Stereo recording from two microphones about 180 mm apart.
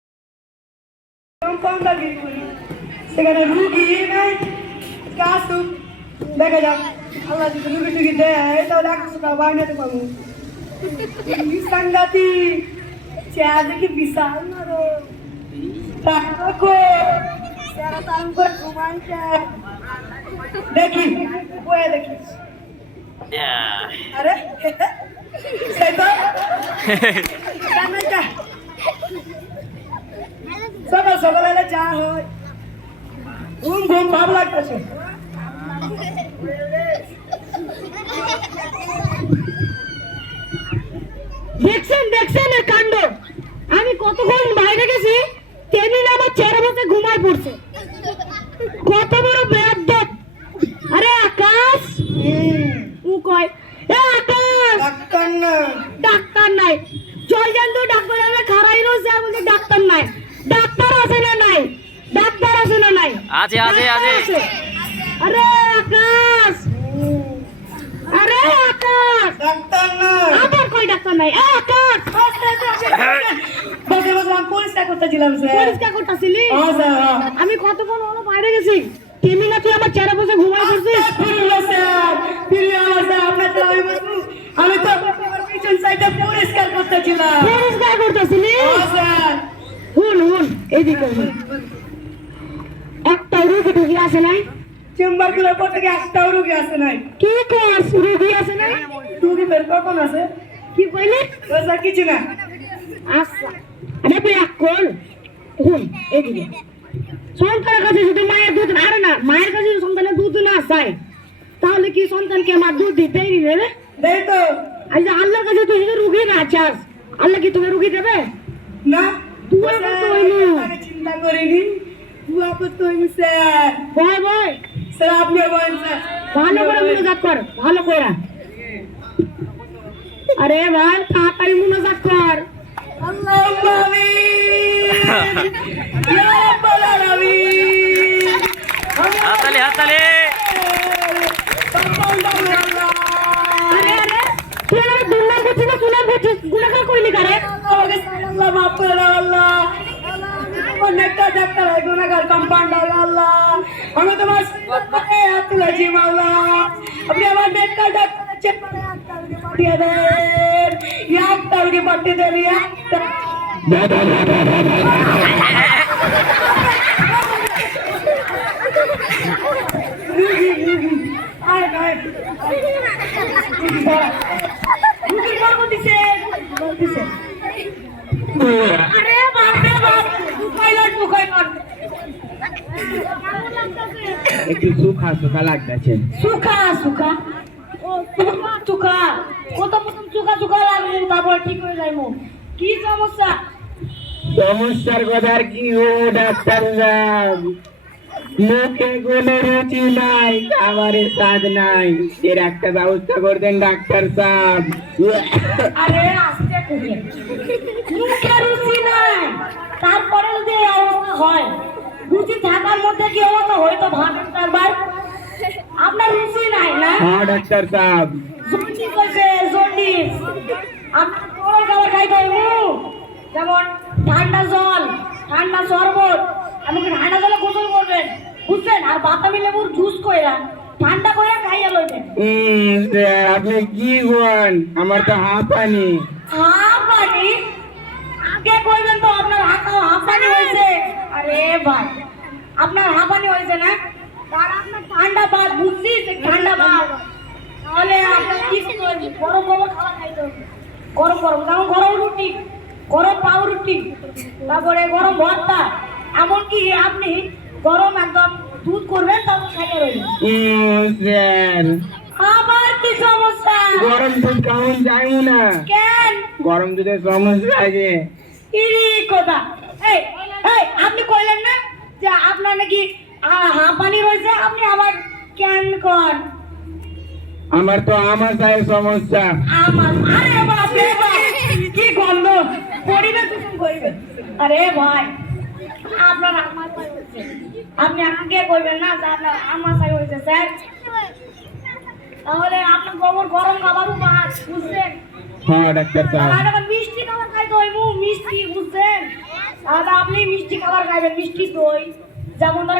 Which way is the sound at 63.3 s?
5° left (ahead or behind).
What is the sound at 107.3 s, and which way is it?
A man's voice, 40° right (ahead or behind).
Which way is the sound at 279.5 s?
35° right (ahead or behind).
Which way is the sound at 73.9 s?
30° right (ahead or behind).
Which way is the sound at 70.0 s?
30° right (ahead or behind).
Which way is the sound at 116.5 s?
40° right (ahead or behind).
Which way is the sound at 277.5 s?
35° right (ahead or behind).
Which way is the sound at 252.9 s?
25° right (ahead or behind).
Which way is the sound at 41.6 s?
35° right (ahead or behind).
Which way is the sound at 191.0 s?
30° right (ahead or behind).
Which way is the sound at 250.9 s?
25° right (ahead or behind).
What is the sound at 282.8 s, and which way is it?
Chatter, 45° right (ahead or behind).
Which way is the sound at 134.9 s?
10° left (ahead or behind).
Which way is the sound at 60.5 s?
30° right (ahead or behind).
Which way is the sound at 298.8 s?
35° right (ahead or behind).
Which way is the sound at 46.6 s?
35° right (ahead or behind).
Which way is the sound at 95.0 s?
35° right (ahead or behind).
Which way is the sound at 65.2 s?
30° right (ahead or behind).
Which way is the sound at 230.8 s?
30° right (ahead or behind).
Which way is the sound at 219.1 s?
35° right (ahead or behind).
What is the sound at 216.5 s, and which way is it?
Speech, 30° right (ahead or behind).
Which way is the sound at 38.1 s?
35° left (ahead or behind).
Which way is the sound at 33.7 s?
35° right (ahead or behind).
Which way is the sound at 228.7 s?
30° right (ahead or behind).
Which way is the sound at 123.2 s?
35° right (ahead or behind).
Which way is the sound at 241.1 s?
30° right (ahead or behind).